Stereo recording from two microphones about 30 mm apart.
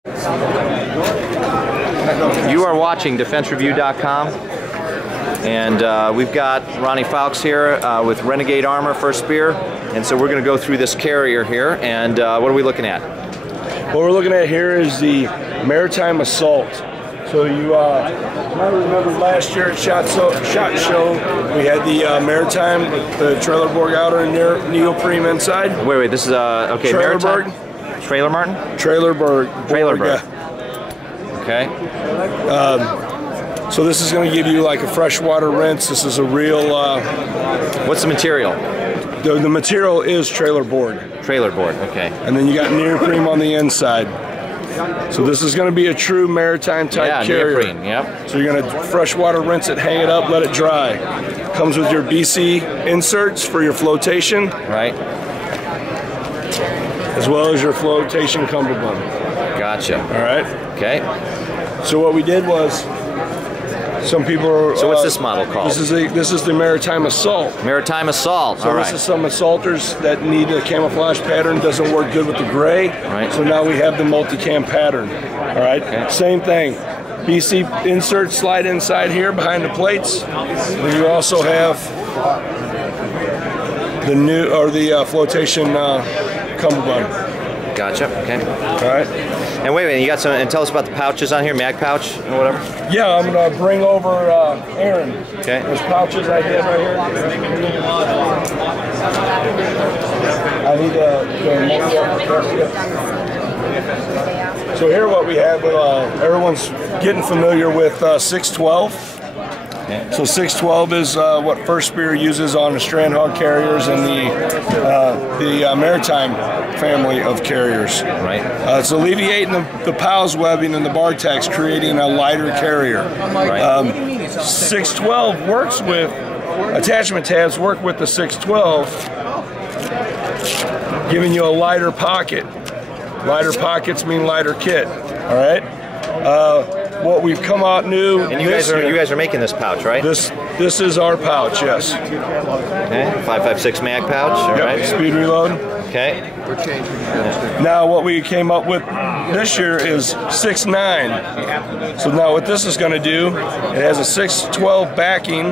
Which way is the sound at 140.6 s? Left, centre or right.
Centre.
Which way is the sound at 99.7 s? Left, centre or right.
Centre.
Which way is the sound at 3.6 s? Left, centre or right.
Centre.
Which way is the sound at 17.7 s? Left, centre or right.
Right.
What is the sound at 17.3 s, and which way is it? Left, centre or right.
Speech, centre.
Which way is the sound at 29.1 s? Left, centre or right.
Right.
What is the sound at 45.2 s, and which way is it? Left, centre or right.
A man's voice, left.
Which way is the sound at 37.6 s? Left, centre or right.
Centre.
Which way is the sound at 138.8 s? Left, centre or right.
Centre.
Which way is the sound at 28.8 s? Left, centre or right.
Centre.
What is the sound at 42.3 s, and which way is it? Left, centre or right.
Speech, centre.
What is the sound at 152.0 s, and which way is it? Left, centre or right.
A man's voice, centre.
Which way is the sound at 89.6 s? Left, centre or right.
Centre.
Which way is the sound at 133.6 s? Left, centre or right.
Left.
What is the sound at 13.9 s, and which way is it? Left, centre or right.
A man's voice, left.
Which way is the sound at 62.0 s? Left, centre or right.
Right.